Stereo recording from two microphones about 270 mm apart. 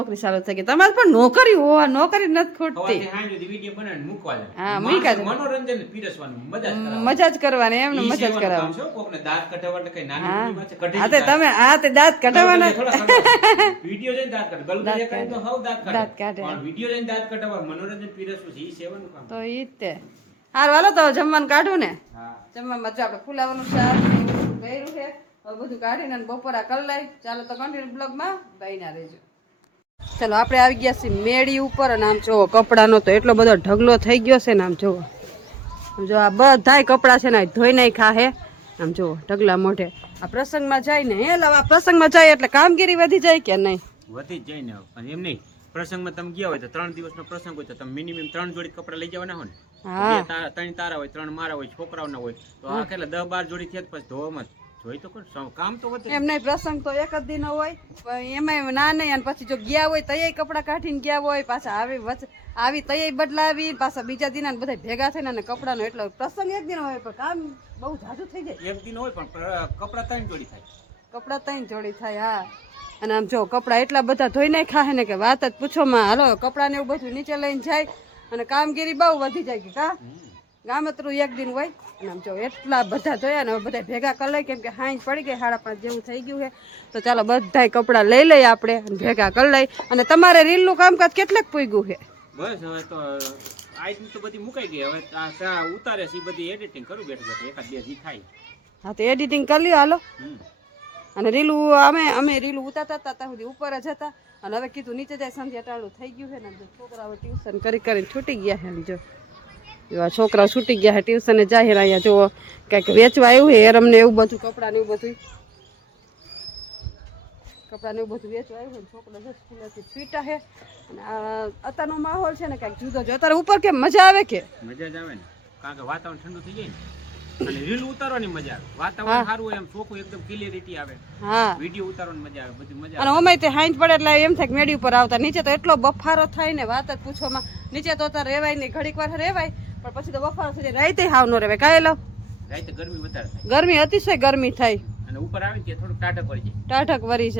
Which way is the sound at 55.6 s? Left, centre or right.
Centre.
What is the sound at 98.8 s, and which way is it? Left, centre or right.
Speech, centre.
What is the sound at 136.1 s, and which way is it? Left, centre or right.
Speech, centre.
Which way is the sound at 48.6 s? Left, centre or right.
Centre.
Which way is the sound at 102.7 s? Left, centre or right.
Centre.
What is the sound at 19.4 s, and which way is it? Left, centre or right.
A woman's voice, centre.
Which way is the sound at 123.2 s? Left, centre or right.
Centre.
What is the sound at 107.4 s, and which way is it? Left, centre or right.
Speech, centre.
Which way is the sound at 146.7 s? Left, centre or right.
Centre.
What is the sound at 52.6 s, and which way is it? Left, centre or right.
Speech, centre.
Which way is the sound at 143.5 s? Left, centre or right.
Centre.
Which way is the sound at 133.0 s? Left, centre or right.
Centre.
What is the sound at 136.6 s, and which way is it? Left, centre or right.
Speech, centre.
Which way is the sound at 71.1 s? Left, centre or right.
Centre.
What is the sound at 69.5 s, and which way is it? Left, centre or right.
A man's voice, centre.